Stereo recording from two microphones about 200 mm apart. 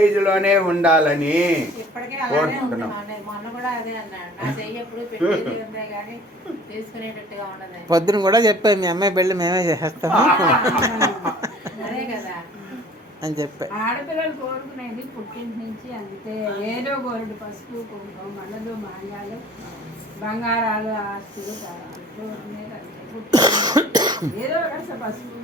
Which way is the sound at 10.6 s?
15° right (ahead or behind).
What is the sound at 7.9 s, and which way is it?
Speech, 20° right (ahead or behind).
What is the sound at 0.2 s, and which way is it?
A man's voice, 5° right (ahead or behind).